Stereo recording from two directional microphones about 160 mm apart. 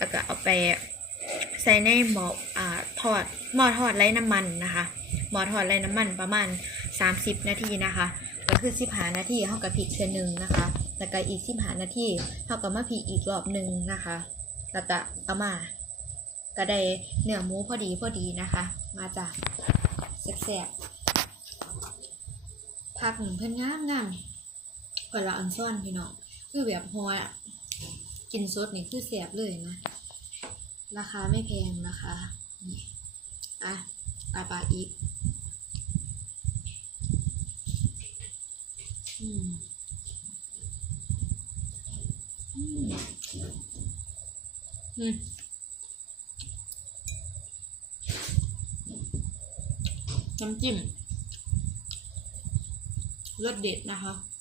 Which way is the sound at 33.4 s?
30° right (ahead or behind).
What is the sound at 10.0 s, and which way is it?
A woman's voice, 15° right (ahead or behind).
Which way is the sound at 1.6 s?
25° right (ahead or behind).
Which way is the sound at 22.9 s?
35° right (ahead or behind).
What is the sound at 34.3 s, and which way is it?
A woman's voice, 30° right (ahead or behind).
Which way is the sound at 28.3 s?
40° right (ahead or behind).